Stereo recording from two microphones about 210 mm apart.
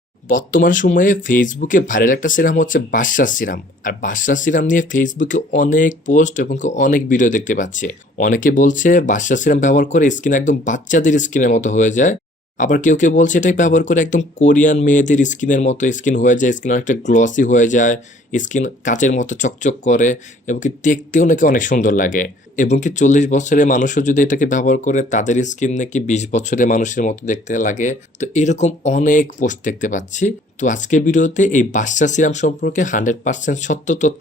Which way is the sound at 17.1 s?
35° left (ahead or behind).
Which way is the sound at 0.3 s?
40° left (ahead or behind).